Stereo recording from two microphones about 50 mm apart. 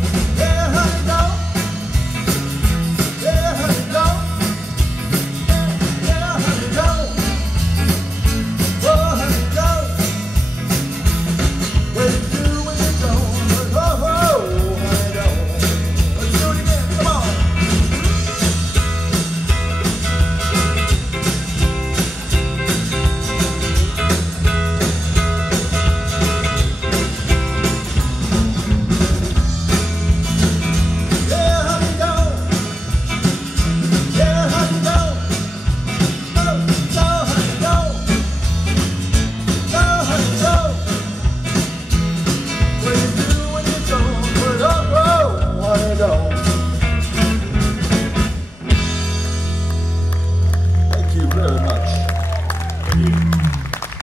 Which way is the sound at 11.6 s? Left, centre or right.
Centre.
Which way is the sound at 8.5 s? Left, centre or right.
Centre.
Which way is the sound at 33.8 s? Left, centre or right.
Centre.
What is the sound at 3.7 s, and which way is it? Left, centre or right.
Music, centre.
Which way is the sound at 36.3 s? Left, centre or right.
Centre.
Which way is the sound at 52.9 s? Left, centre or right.
Left.